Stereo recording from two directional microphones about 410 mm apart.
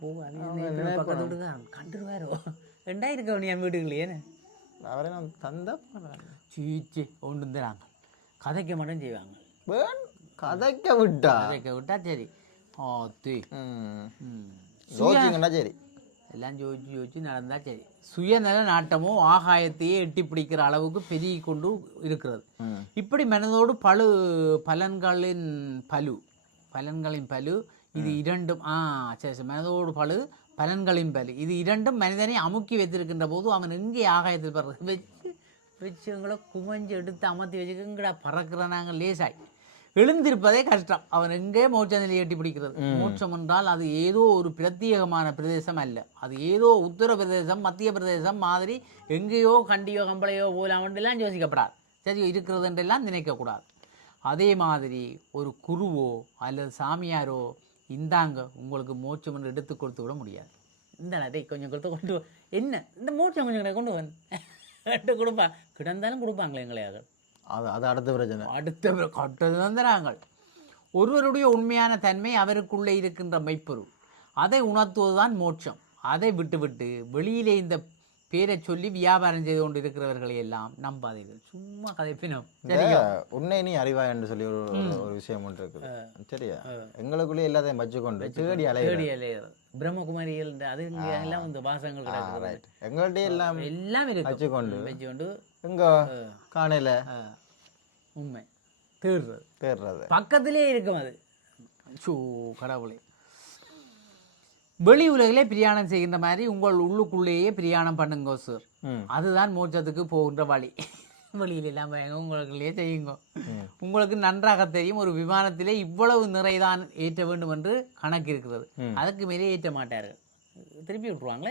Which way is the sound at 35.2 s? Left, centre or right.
Right.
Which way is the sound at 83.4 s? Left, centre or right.
Left.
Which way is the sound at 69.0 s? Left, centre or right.
Right.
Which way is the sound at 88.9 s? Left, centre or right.
Right.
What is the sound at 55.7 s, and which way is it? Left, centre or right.
Speech, right.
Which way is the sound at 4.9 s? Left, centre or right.
Left.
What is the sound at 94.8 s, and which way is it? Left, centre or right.
Speech, right.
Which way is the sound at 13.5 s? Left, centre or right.
Left.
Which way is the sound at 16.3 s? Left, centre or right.
Right.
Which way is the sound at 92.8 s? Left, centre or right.
Left.